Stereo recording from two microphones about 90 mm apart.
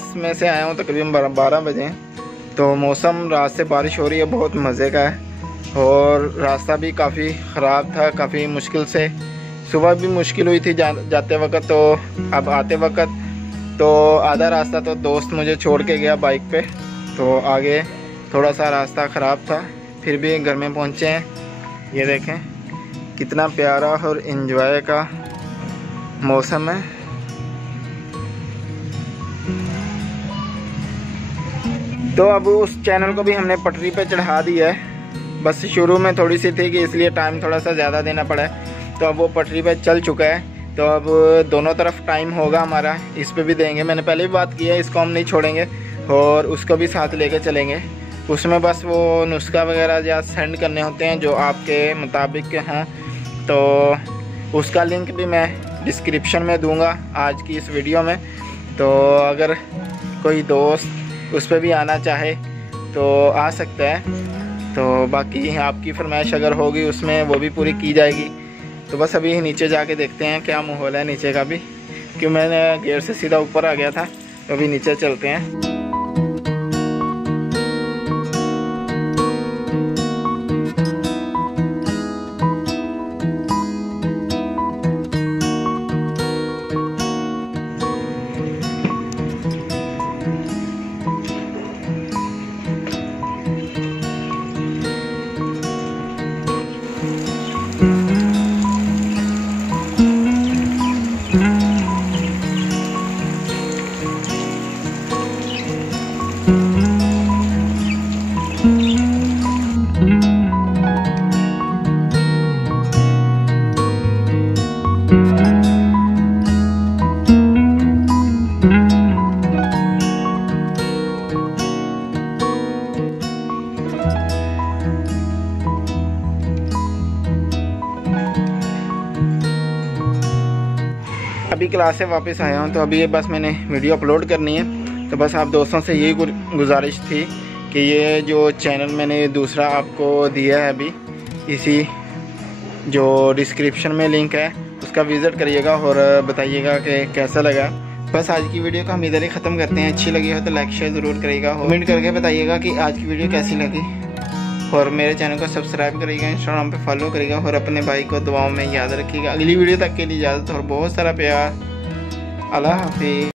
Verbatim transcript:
मैं से आया हूँ तकरीबन बारह बजे। तो मौसम रात से बारिश हो रही है, बहुत मज़े का है। और रास्ता भी काफ़ी ख़राब था, काफ़ी मुश्किल से, सुबह भी मुश्किल हुई थी जा, जाते वक्त, तो अब आते वक्त तो आधा रास्ता तो दोस्त मुझे छोड़ के गया बाइक पे, तो आगे थोड़ा सा रास्ता ख़राब था, फिर भी घर में पहुँचे हैं। ये देखें कितना प्यारा और एंजॉय का मौसम है। तो अब उस चैनल को भी हमने पटरी पे चढ़ा दिया है, बस शुरू में थोड़ी सी थी कि इसलिए टाइम थोड़ा सा ज़्यादा देना पड़ा है, तो अब वो पटरी पे चल चुका है। तो अब दोनों तरफ टाइम होगा हमारा, इस पे भी देंगे, मैंने पहले भी बात की है, इसको हम नहीं छोड़ेंगे और उसको भी साथ लेके चलेंगे। उसमें बस वो नुस्खा वगैरह या सेंड करने होते हैं जो आपके मुताबिक के हों, तो उसका लिंक भी मैं डिस्क्रिप्शन में दूंगा आज की इस वीडियो में। तो अगर कोई दोस्त उस पर भी आना चाहे तो आ सकता है। तो बाकी आपकी फरमाइश अगर होगी उसमें वो भी पूरी की जाएगी। तो बस अभी नीचे जाके देखते हैं क्या माहौल है नीचे का भी, क्योंकि मैंने गेट से सीधा ऊपर आ गया था, तो अभी नीचे चलते हैं। अभी क्लास से वापस आया हूँ, तो अभी ये बस मैंने वीडियो अपलोड करनी है। तो बस आप दोस्तों से यही गुजारिश थी कि ये जो चैनल मैंने दूसरा आपको दिया है अभी, इसी जो डिस्क्रिप्शन में लिंक है उसका विज़िट करिएगा और बताइएगा कि कैसा लगा। बस आज की वीडियो को हम इधर ही ख़त्म करते हैं। अच्छी लगी हो तो लाइक शेयर ज़रूर करिएगा, कमेंट करके बताइएगा कि आज की वीडियो कैसी लगी, और मेरे चैनल को सब्सक्राइब करिएगा, इंस्टाग्राम पे फॉलो करिएगा और अपने भाई को दुआओं में याद रखिएगा। अगली वीडियो तक के लिए इजाज़त और बहुत सारा प्यार। अल्लाह हाफिज़।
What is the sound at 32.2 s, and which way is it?
Speech, 25° right (ahead or behind).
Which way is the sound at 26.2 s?
35° right (ahead or behind).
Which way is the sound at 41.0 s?
5° right (ahead or behind).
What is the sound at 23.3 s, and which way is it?
Speech, 35° right (ahead or behind).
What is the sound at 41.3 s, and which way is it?
Speech, 15° right (ahead or behind).